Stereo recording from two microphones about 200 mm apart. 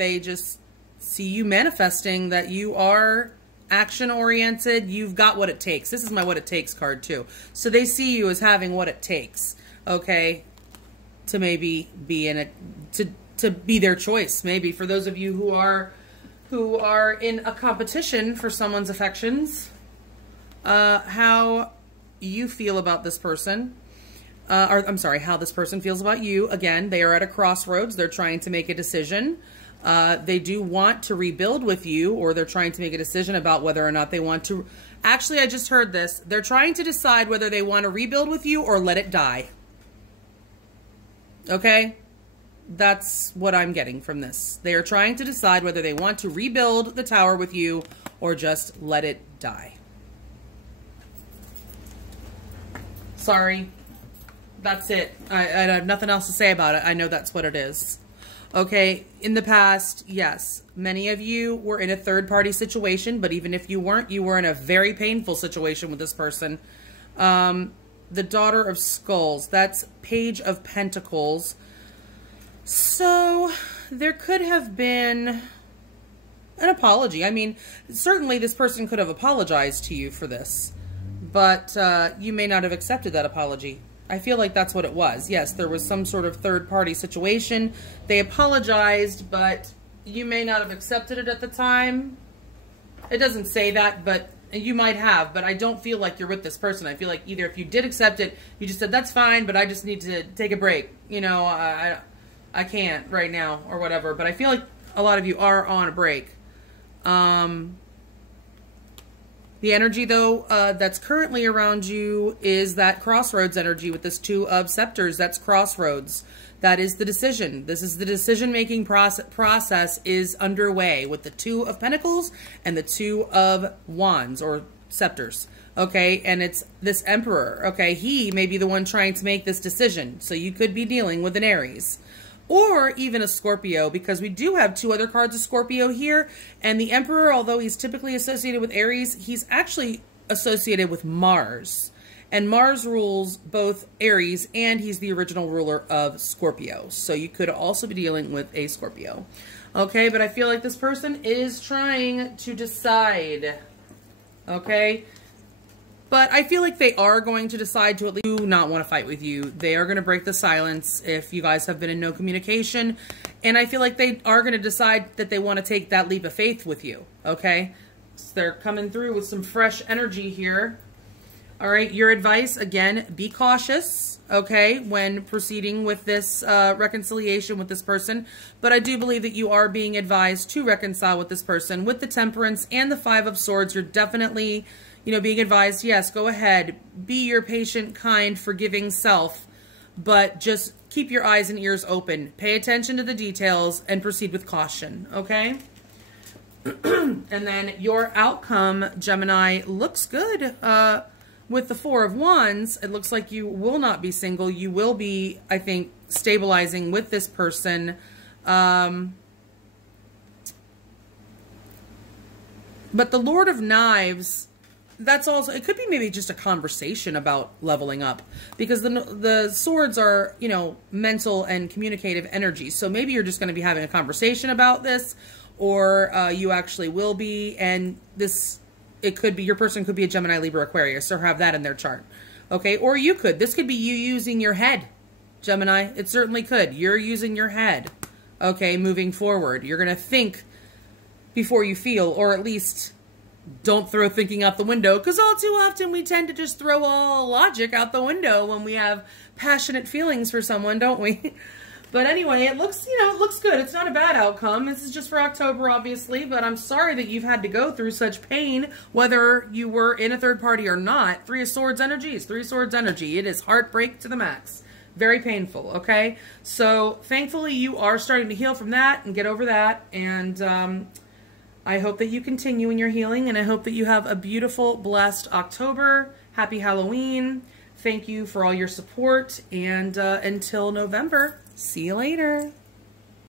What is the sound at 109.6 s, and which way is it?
Speech, 55° right (ahead or behind).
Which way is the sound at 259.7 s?
65° right (ahead or behind).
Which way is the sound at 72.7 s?
50° right (ahead or behind).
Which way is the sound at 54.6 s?
50° right (ahead or behind).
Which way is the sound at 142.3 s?
50° right (ahead or behind).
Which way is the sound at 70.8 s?
50° right (ahead or behind).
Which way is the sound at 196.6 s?
60° right (ahead or behind).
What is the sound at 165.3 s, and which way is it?
Speech, 55° right (ahead or behind).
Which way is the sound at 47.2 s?
45° right (ahead or behind).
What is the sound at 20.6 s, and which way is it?
Speech, 55° right (ahead or behind).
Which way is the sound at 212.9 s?
55° right (ahead or behind).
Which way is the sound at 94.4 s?
55° right (ahead or behind).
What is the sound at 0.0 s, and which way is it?
A woman's voice, 50° right (ahead or behind).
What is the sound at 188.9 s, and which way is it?
Speech, 55° right (ahead or behind).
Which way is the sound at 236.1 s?
55° right (ahead or behind).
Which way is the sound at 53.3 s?
55° right (ahead or behind).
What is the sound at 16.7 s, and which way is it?
Speech, 55° right (ahead or behind).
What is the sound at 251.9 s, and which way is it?
A woman's voice, 70° right (ahead or behind).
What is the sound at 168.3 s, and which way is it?
Speech, 70° right (ahead or behind).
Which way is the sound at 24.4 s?
50° right (ahead or behind).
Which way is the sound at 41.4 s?
45° right (ahead or behind).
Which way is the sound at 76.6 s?
50° right (ahead or behind).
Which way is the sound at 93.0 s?
50° right (ahead or behind).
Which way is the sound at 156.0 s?
55° right (ahead or behind).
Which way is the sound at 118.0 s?
50° right (ahead or behind).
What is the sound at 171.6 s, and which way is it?
Speech, 60° right (ahead or behind).